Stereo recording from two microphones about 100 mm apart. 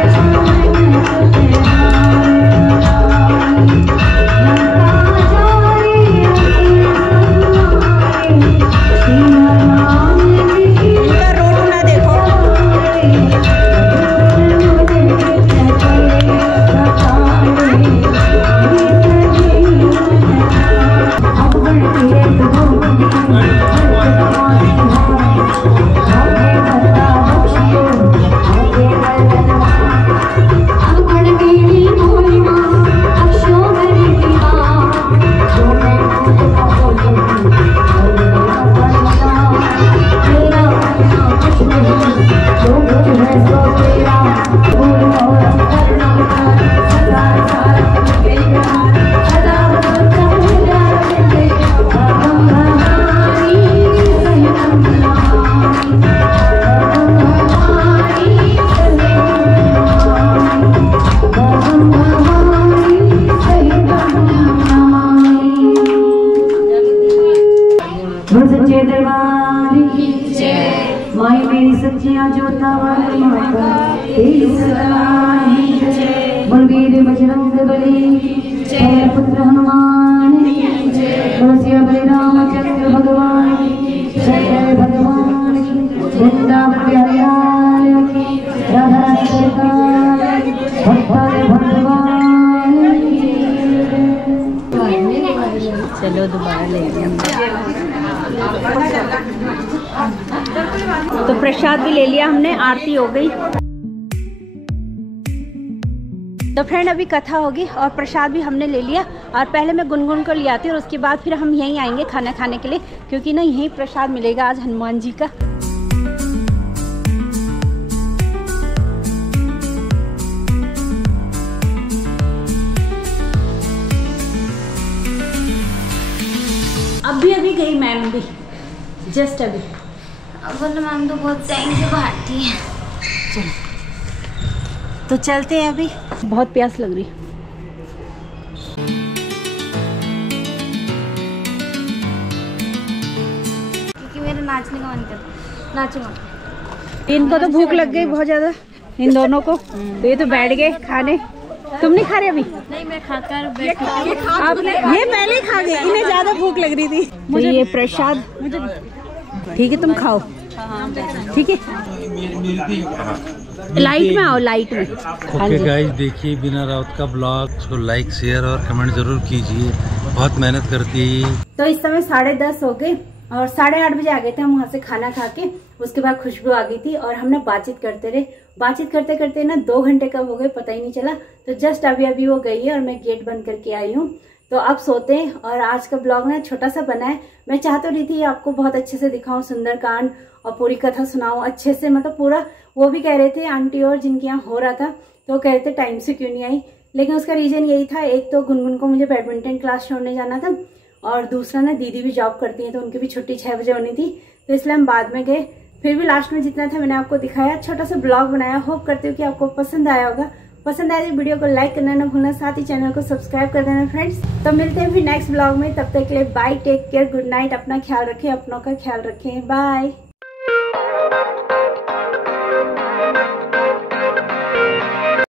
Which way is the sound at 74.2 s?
5° right (ahead or behind).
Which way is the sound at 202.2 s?
25° left (ahead or behind).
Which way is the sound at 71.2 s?
5° right (ahead or behind).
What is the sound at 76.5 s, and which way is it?
Speech, 5° right (ahead or behind).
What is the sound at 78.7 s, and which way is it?
Speech, 25° right (ahead or behind).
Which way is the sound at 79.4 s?
5° right (ahead or behind).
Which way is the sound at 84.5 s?
5° right (ahead or behind).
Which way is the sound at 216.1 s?
30° left (ahead or behind).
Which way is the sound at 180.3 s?
25° left (ahead or behind).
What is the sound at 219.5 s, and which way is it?
Speech, 35° left (ahead or behind).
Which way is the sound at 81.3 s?
5° right (ahead or behind).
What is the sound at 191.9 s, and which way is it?
A woman's voice, 25° left (ahead or behind).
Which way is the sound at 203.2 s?
25° left (ahead or behind).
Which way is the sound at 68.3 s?
5° right (ahead or behind).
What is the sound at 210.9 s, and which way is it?
A woman's voice, 30° left (ahead or behind).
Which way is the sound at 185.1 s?
30° left (ahead or behind).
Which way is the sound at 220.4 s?
Centre (ahead or behind).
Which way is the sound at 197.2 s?
30° left (ahead or behind).